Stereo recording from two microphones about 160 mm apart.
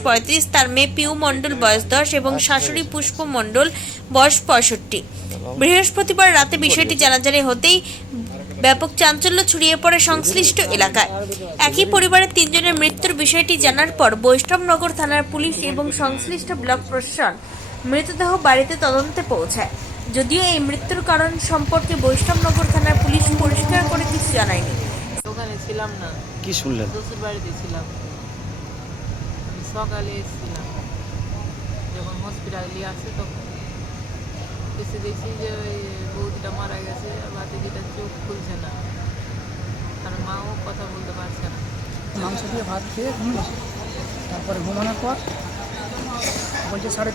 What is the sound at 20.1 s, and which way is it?
A woman's voice, 30° left (ahead or behind).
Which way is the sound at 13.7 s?
5° right (ahead or behind).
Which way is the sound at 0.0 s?
Centre (ahead or behind).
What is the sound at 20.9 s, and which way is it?
A woman's voice, 15° left (ahead or behind).